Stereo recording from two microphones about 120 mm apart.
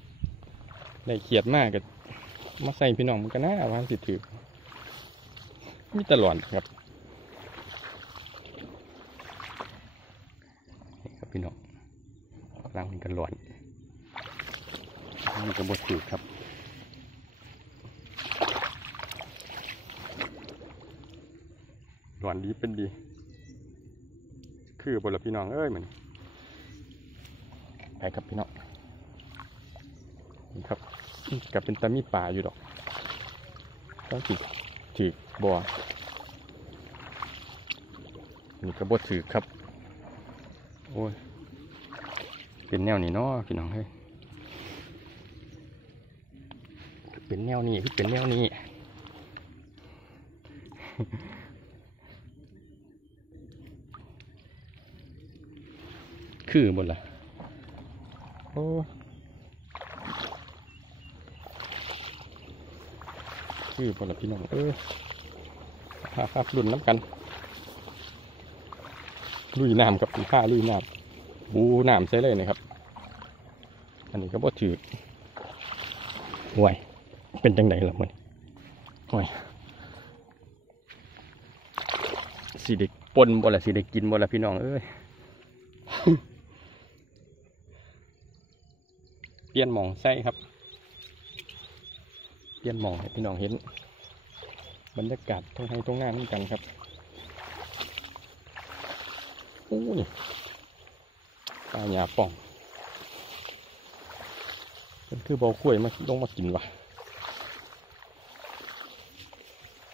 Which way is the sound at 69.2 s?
45° right (ahead or behind).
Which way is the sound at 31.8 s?
35° right (ahead or behind).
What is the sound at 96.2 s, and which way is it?
Rowboat, 65° right (ahead or behind).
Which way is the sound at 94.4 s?
65° right (ahead or behind).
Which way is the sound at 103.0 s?
50° right (ahead or behind).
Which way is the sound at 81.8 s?
40° right (ahead or behind).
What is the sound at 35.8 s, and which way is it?
Boat, 45° right (ahead or behind).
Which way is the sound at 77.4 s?
85° right.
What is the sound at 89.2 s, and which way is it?
A man's voice, 50° right (ahead or behind).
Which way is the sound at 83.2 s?
40° right (ahead or behind).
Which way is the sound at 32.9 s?
40° right (ahead or behind).